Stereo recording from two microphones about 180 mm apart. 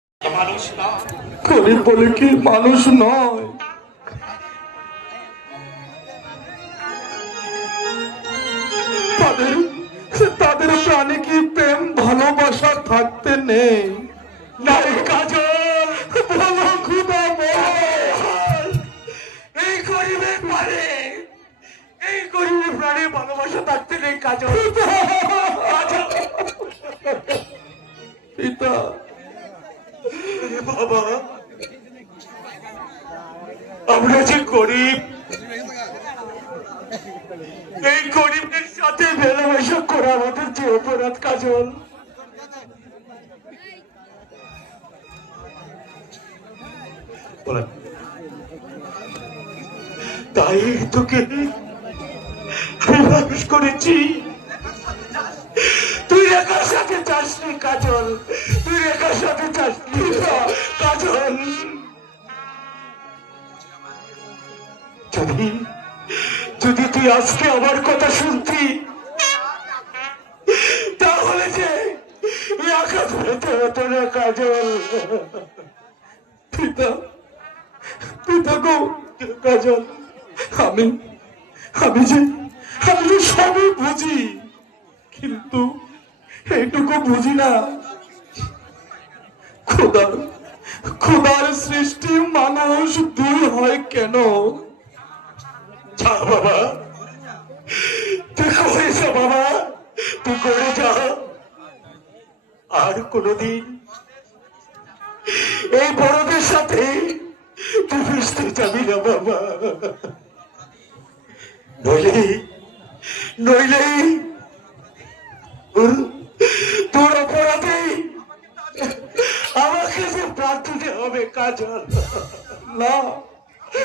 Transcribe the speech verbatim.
মানুষ নয়, গরিব বলে কি মানুষ নয়? তাদের তাদের প্রাণে কি প্রেম ভালোবাসা থাকতে নেই? নাই কাজল, বলো খুদা বল, এই গরিবের প্রাণে এই গরিবের প্রাণে ভালোবাসা থাকতে নেই কাজল? পিতা বাবা, আমরা যে গরিব, এই গরিবের সাথে ভালোবাসা করা আমাদের যে অপরাধ কাজল। তাই তোকে আমি মানুষ করেছি। তুই রেখার সাথে চাসনি কাজল, তুই রেখার সাথে চাসনি কাজল। যদি যদি তুই আজকে আমার কথা শুনতি, তাহলে যে আঘাত হতে হতো না কাজল। পিতা পিতা গো কাজল, আমি আমি যে আমি যে সবই বুঝি, কিন্তু এইটুকু বুঝি না খোদার খোদার সৃষ্টি মানুষ দুই হয় কেন? বাবা তুই করে যা, বাবা তুই করে যা। আর কোনদিন এই বড়দের সাথে তুই মিশতে যাবি না বাবা, নইলে নইলে তোর অপরাধে আমাকে যে প্রার্থীতে হবে কাজল। না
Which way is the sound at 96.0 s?
55° left (ahead or behind).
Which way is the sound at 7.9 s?
65° left (ahead or behind).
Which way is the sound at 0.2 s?
60° left (ahead or behind).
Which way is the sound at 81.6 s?
60° left (ahead or behind).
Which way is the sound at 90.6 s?
55° left (ahead or behind).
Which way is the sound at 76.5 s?
60° left (ahead or behind).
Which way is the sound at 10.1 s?
60° left (ahead or behind).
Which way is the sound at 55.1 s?
60° left (ahead or behind).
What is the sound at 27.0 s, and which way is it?
Music, 60° left (ahead or behind).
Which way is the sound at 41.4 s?
55° left (ahead or behind).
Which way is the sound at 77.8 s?
60° left (ahead or behind).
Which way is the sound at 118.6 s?
60° left (ahead or behind).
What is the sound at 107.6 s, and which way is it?
Speech, 55° left (ahead or behind).